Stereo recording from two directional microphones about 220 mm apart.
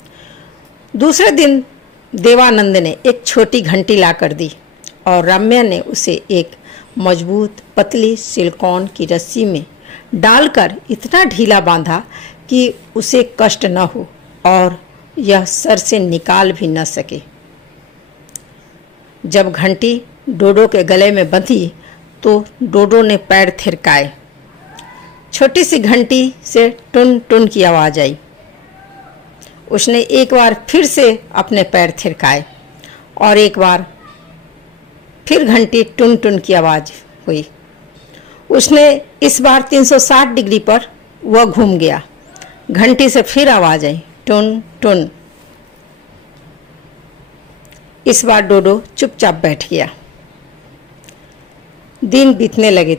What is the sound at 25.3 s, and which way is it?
A woman's voice, 30° left (ahead or behind).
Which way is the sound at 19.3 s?
30° left (ahead or behind).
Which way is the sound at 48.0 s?
30° left (ahead or behind).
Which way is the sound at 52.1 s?
30° left (ahead or behind).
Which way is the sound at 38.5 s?
30° left (ahead or behind).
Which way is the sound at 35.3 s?
30° left (ahead or behind).